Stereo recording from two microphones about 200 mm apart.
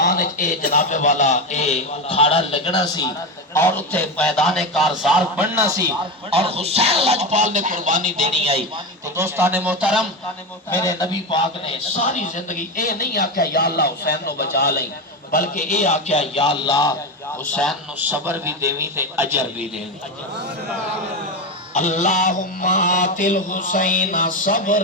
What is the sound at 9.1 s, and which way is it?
Speech, 15° right (ahead or behind).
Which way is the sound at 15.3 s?
45° left (ahead or behind).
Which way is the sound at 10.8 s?
20° left (ahead or behind).